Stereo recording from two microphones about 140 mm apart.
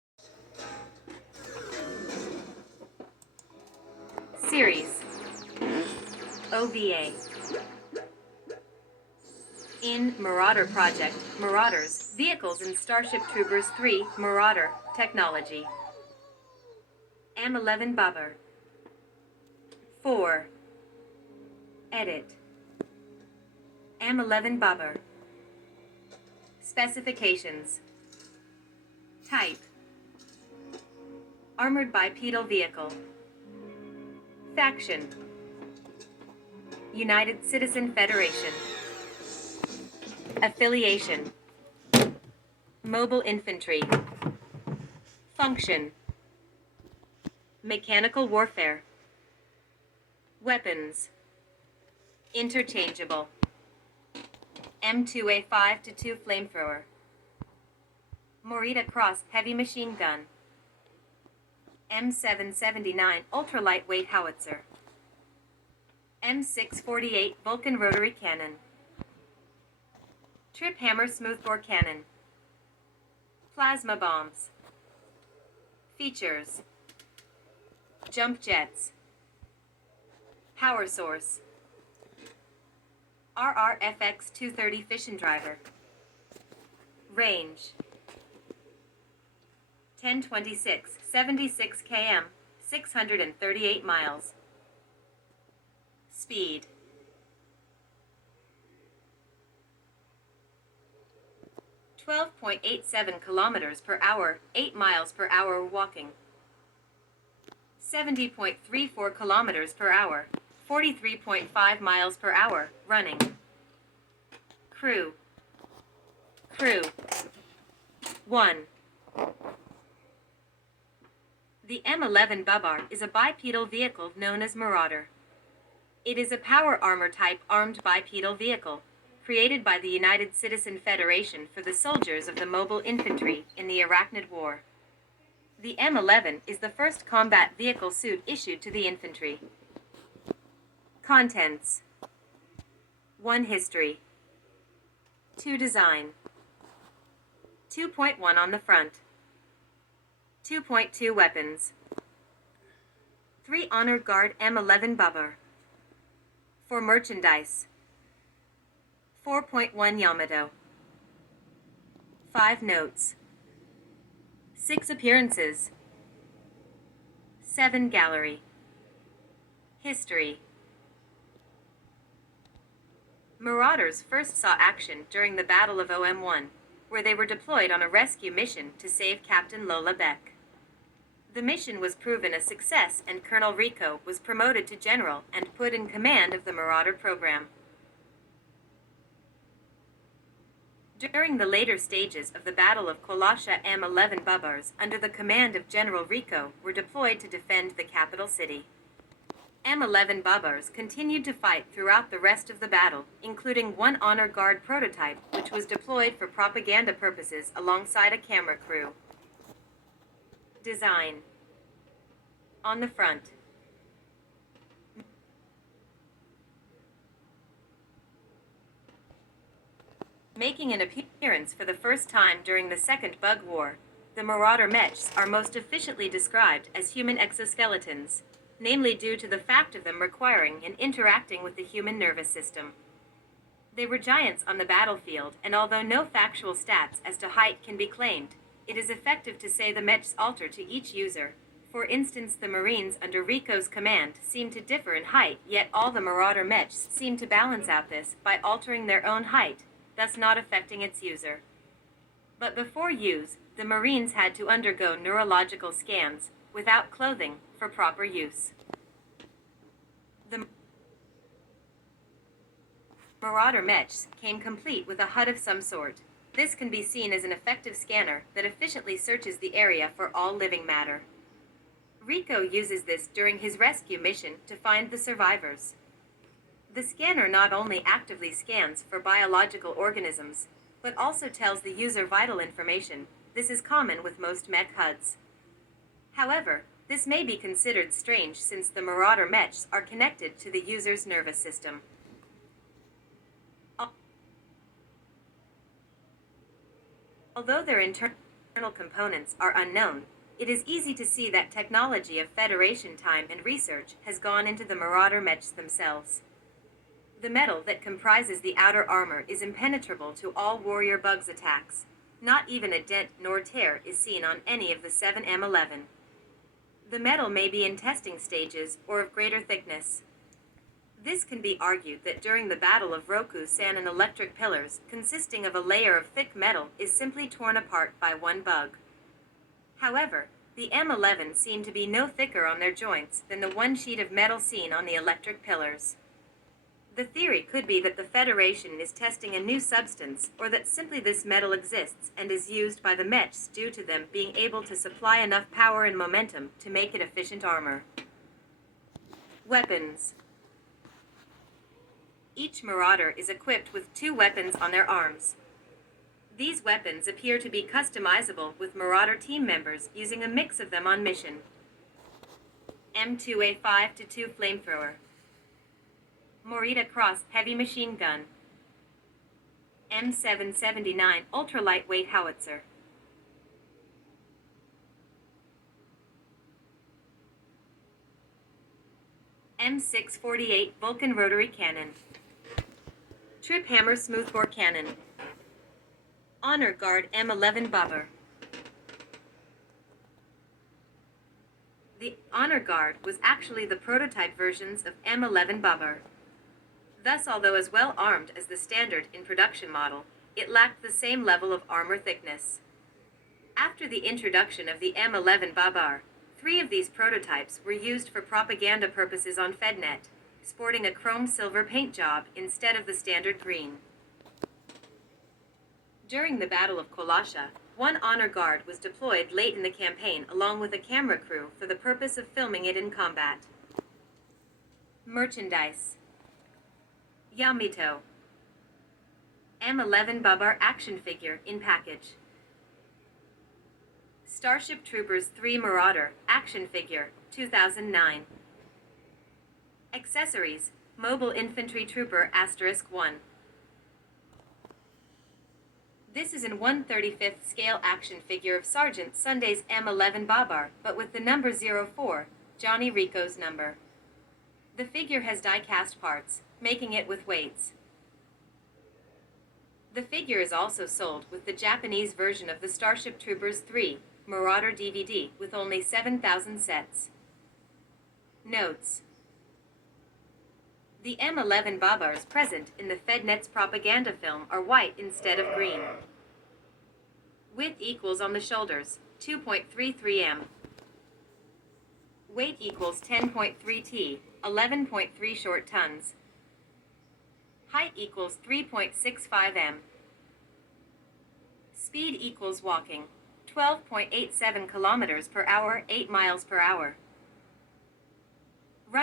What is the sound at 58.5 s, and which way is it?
A woman's voice, 10° left (ahead or behind).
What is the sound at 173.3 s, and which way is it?
A woman's voice, 10° left (ahead or behind).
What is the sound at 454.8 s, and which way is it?
A woman's voice, 10° left (ahead or behind).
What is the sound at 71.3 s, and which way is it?
A woman's voice, 15° left (ahead or behind).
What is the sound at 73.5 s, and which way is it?
A woman's voice, 10° left (ahead or behind).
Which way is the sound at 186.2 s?
15° left (ahead or behind).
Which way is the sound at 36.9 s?
5° left (ahead or behind).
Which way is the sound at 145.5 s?
35° left (ahead or behind).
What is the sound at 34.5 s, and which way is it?
A woman's voice, 5° left (ahead or behind).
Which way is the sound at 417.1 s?
30° left (ahead or behind).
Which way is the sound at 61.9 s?
15° left (ahead or behind).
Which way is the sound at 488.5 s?
10° left (ahead or behind).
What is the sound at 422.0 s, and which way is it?
A woman's voice, 5° left (ahead or behind).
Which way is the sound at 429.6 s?
10° left (ahead or behind).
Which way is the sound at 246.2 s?
15° left (ahead or behind).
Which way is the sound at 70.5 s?
5° left (ahead or behind).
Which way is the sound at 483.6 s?
15° left (ahead or behind).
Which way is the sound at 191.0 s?
15° left (ahead or behind).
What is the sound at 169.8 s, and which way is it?
A woman's voice, 10° left (ahead or behind).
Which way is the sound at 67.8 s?
15° left (ahead or behind).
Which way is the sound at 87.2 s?
15° left (ahead or behind).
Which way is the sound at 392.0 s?
10° left (ahead or behind).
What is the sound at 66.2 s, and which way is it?
A woman's voice, 15° left (ahead or behind).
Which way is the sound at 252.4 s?
10° left (ahead or behind).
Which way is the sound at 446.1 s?
10° left (ahead or behind).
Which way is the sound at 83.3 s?
5° left (ahead or behind).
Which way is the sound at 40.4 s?
10° left (ahead or behind).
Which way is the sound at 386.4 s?
50° left (ahead or behind).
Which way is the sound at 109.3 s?
5° left (ahead or behind).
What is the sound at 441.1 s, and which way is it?
A woman's voice, 10° left (ahead or behind).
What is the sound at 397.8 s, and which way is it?
A woman's voice, 5° left (ahead or behind).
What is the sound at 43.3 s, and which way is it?
A woman's voice, 10° left (ahead or behind).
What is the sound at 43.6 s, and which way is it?
A woman's voice, centre (ahead or behind).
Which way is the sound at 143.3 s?
20° left (ahead or behind).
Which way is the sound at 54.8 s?
Centre (ahead or behind).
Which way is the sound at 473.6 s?
10° left (ahead or behind).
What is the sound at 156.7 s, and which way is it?
Speech, 20° left (ahead or behind).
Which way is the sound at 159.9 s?
15° left (ahead or behind).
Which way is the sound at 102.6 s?
5° left (ahead or behind).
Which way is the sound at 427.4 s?
10° left (ahead or behind).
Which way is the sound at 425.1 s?
10° left (ahead or behind).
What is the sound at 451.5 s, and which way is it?
A woman's voice, 10° left (ahead or behind).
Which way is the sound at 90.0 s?
20° left (ahead or behind).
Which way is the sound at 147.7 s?
15° left (ahead or behind).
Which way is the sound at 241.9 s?
15° left (ahead or behind).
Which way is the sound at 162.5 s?
20° left (ahead or behind).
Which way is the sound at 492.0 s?
15° left (ahead or behind).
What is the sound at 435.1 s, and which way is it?
A woman's voice, 15° left (ahead or behind).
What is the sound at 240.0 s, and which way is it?
Speech, 65° left (ahead or behind).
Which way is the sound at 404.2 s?
5° left (ahead or behind).